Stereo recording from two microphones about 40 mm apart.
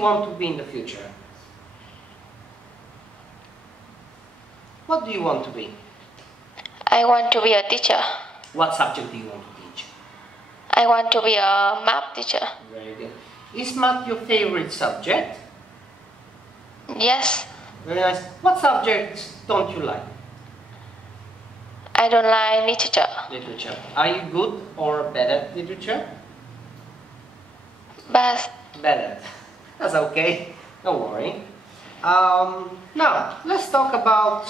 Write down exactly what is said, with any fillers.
want to be in the future? What do you want to be? I want to be a teacher. What subject do you want to teach? I want to be a math teacher. Very good. Is math your favorite subject? Yes. Very nice. What subjects don't you like? I don't like literature. Literature. Are you good or bad at literature? Bad. Bad at. That's okay. Don't worry. Um, now, let's talk about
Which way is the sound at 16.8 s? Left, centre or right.
Left.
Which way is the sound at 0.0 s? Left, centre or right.
Left.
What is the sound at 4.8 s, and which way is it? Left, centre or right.
A woman's voice, left.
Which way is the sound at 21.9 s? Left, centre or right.
Left.